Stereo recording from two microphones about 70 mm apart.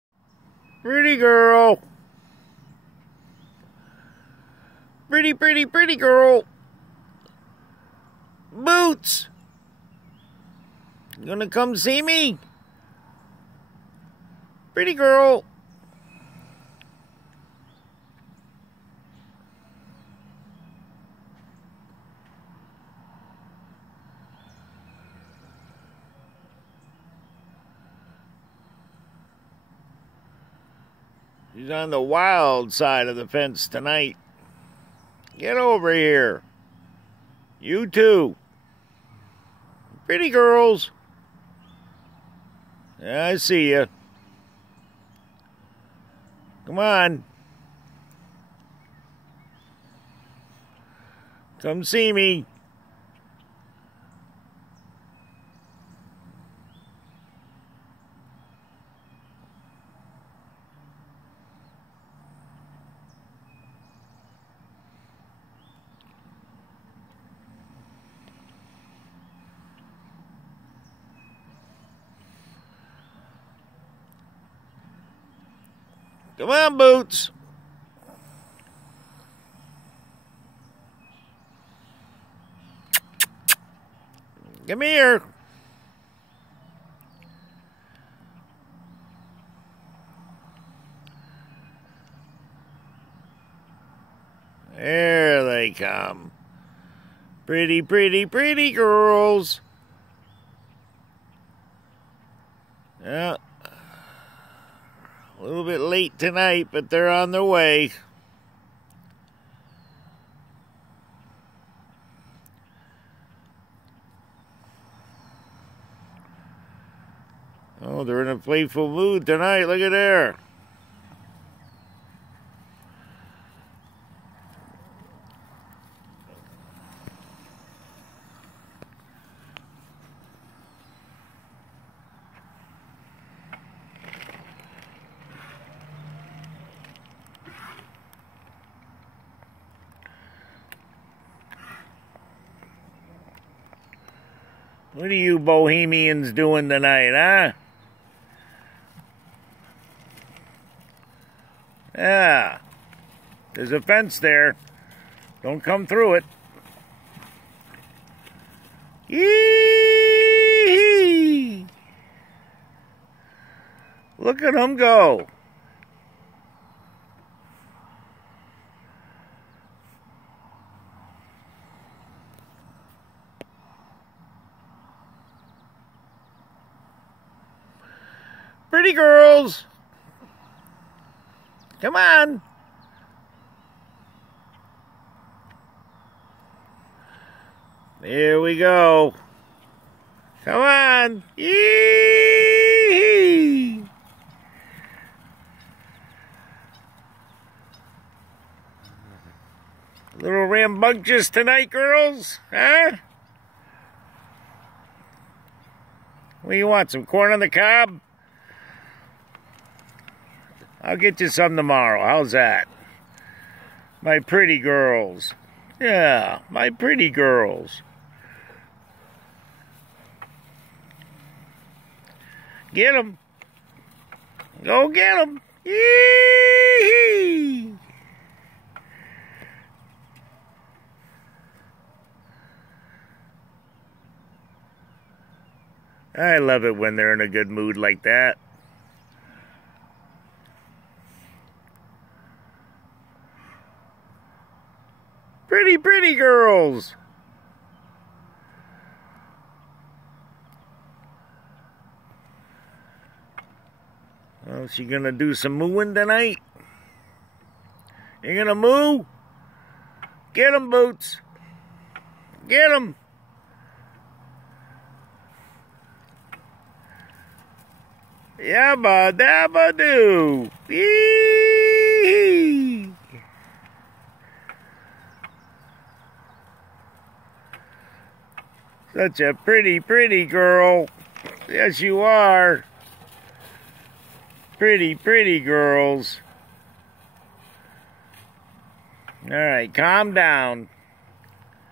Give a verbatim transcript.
Pretty girl. Pretty, pretty, pretty girl. Boots. You gonna come see me? Pretty girl. She's on the wild side of the fence tonight. Get over here. You too. Pretty girls. Yeah, I see you. Come on. Come see me. Come on, Boots. Come here. There they come. Pretty, pretty, pretty girls. Yeah. A little bit late tonight, but they're on their way. Oh, they're in a playful mood tonight. Look at there. What are you bohemians doing tonight, huh? Yeah. There's a fence there. Don't come through it. Yee! Look at them go. Pretty girls. Come on. Here we go. Come on. Yee! A little rambunctious tonight, girls? Huh? What do you want, some corn on the cob? I'll get you some tomorrow. How's that? My pretty girls. Yeah, my pretty girls. Get them. Go get them. Yee-hee. I love it when they're in a good mood like that. Pretty, pretty girls. Well, is she gonna do some mooing tonight? You gonna moo? Get 'em, Boots. Get 'em. Yabba dabba doo. Yee. Such a pretty, pretty girl. Yes, you are. Pretty, pretty girls. All right, calm down.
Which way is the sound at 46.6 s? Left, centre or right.
Centre.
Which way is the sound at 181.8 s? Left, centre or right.
Centre.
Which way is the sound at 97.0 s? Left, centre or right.
Centre.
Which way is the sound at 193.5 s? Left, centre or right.
Left.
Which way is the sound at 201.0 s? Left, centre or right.
Left.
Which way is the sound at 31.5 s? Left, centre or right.
Centre.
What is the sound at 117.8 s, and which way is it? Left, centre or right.
Speech, centre.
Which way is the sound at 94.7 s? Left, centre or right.
Centre.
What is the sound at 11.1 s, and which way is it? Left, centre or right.
Speech, centre.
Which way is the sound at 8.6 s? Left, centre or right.
Left.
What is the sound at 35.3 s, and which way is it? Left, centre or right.
Speech, centre.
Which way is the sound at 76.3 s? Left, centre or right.
Centre.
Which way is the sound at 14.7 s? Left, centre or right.
Centre.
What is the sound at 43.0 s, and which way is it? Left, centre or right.
Speech, centre.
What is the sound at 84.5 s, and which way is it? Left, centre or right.
Speech, centre.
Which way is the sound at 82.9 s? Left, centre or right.
Centre.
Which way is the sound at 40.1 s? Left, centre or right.
Centre.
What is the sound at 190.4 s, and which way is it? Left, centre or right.
Speech, centre.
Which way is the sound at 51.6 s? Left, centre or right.
Centre.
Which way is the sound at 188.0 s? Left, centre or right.
Centre.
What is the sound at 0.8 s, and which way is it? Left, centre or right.
Speech, left.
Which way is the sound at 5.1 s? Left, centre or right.
Left.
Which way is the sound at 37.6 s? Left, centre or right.
Centre.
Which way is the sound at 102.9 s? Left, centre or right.
Centre.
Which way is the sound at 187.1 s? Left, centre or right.
Centre.